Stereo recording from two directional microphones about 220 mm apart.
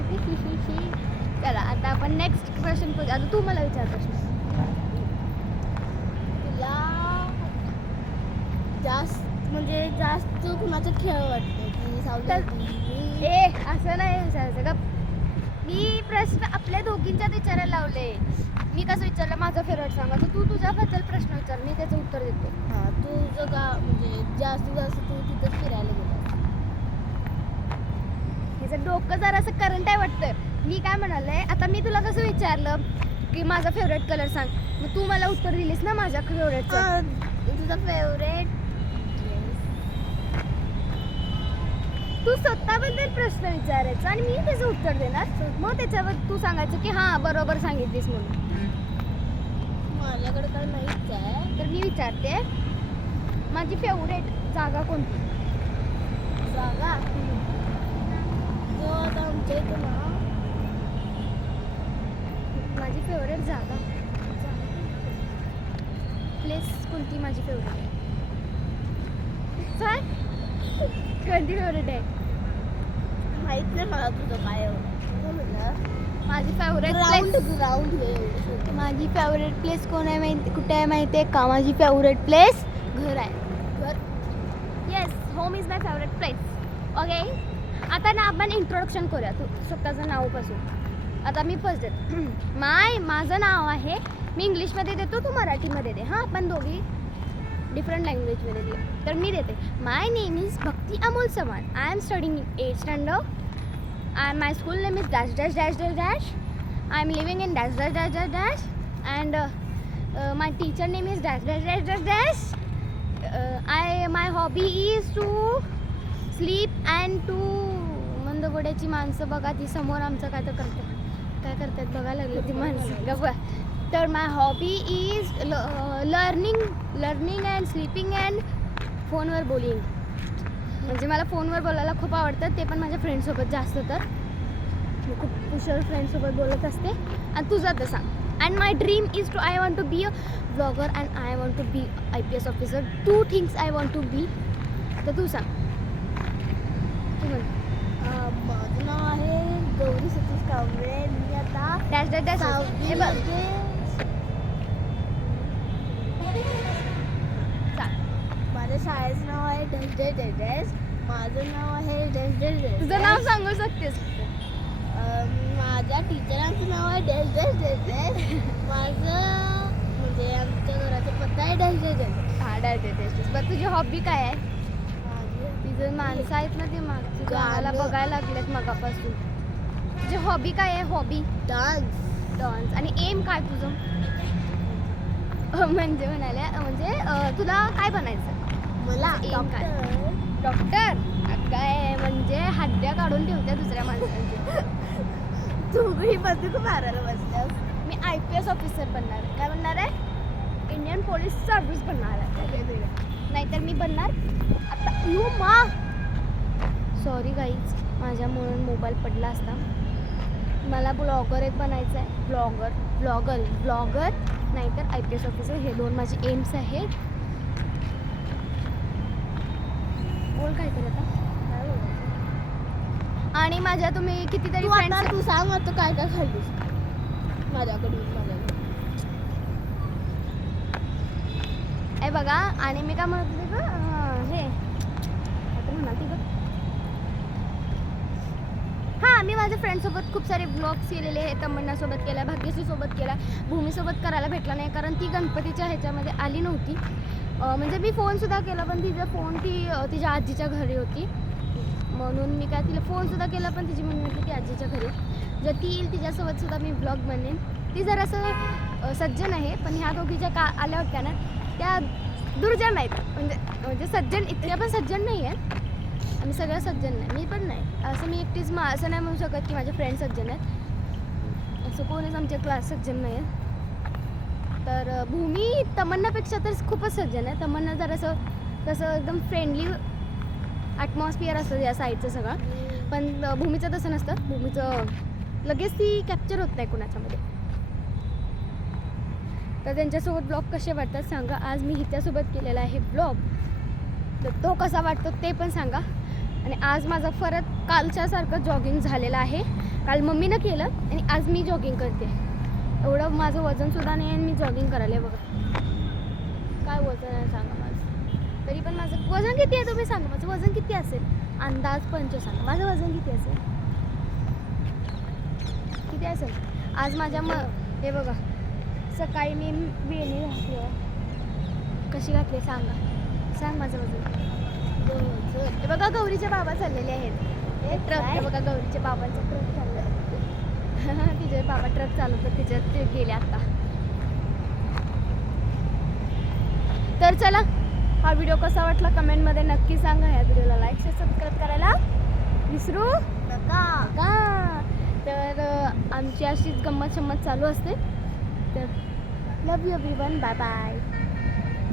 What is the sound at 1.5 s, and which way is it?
Speech, centre (ahead or behind).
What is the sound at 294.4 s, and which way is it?
A woman's voice, 5° right (ahead or behind).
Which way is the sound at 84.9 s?
10° right (ahead or behind).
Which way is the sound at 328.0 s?
10° right (ahead or behind).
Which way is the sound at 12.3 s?
5° right (ahead or behind).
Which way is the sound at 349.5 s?
15° right (ahead or behind).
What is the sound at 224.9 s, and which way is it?
Speech, 10° right (ahead or behind).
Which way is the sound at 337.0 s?
Centre (ahead or behind).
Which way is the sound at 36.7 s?
15° right (ahead or behind).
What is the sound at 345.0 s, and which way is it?
A woman's voice, 5° right (ahead or behind).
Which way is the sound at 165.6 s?
20° right (ahead or behind).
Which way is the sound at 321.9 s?
5° right (ahead or behind).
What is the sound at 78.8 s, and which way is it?
Speech, centre (ahead or behind).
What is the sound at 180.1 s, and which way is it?
Speech, centre (ahead or behind).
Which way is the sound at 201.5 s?
10° right (ahead or behind).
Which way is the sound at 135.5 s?
10° right (ahead or behind).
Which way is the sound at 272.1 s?
Centre (ahead or behind).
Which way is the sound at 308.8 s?
Centre (ahead or behind).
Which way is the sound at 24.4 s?
15° right (ahead or behind).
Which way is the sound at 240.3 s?
Centre (ahead or behind).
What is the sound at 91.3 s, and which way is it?
Speech, centre (ahead or behind).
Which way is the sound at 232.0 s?
Centre (ahead or behind).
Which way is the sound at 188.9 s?
15° right (ahead or behind).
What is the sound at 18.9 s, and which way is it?
Speech, 5° right (ahead or behind).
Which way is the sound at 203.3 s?
5° left (ahead or behind).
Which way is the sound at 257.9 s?
Centre (ahead or behind).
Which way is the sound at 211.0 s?
Centre (ahead or behind).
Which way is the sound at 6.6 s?
20° left (ahead or behind).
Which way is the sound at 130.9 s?
Centre (ahead or behind).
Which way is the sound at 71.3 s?
5° right (ahead or behind).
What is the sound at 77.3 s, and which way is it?
Speech, 15° left (ahead or behind).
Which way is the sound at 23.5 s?
20° right (ahead or behind).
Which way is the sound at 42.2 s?
5° right (ahead or behind).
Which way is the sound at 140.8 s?
Centre (ahead or behind).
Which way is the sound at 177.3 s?
20° right (ahead or behind).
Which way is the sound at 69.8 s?
Centre (ahead or behind).